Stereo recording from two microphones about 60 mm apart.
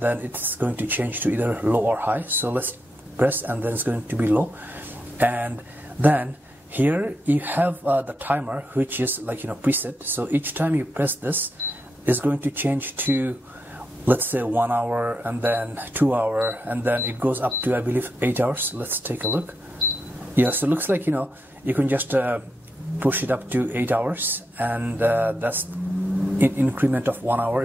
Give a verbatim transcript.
then it's going to change to either low or high. So let's press, and then it's going to be low. And then here you have uh, the timer, which is like, you know, preset. So each time you press this, it's going to change to, let's say, one hour, and then two hour, and then it goes up to, I believe, eight hours. Let's take a look. Yeah, so it looks like, you know, you can just uh, push it up to eight hours, and uh, that's in increment of one hour.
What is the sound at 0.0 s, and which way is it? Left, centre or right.
Speech, right.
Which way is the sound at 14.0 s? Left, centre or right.
Right.